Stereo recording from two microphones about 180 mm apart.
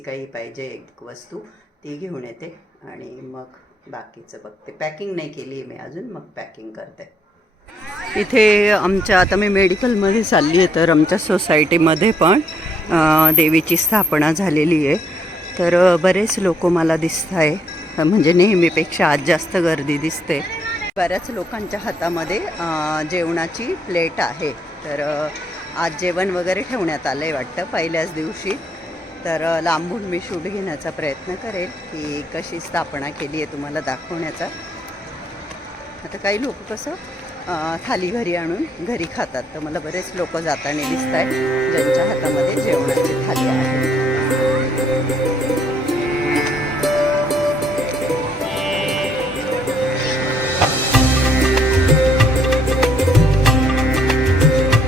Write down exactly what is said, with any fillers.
काही पाहिजे एक वस्तू ती घेऊन येते आणि मग बाकीचं बघते. पॅकिंग नाही केली आहे मी अजून, मग पॅकिंग करते. इथे आमच्या आता मी मेडिकलमध्ये चालली आहे, तर आमच्या सोसायटीमध्ये पण देवीची स्थापना झालेली आहे. तर बरेच लोक मला दिसत आहे, म्हणजे नेहमीपेक्षा आज जास्त गर्दी दिसते. बऱ्याच लोकांच्या हातामध्ये जेवणाची प्लेट आहे. तर आज जेवण वगैरे ठेवण्यात आलं आहे वाटतं पहिल्याच दिवशी. तर लांबून मी शूट घेण्याचा प्रयत्न करेल की कशी स्थापना केली आहे तुम्हाला दाखवण्याचा. आता काही लोक कसं थाली घरी आणून घरी खातात, तर मला बरेच लोक जाताना दिसत आहेत ज्यांच्या हातामध्ये जेवणाची थाली आहे.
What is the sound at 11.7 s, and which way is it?
Speech, 25° right (ahead or behind).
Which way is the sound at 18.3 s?
20° left (ahead or behind).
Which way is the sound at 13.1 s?
5° left (ahead or behind).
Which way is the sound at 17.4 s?
15° left (ahead or behind).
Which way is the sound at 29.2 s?
15° left (ahead or behind).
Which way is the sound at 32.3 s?
10° left (ahead or behind).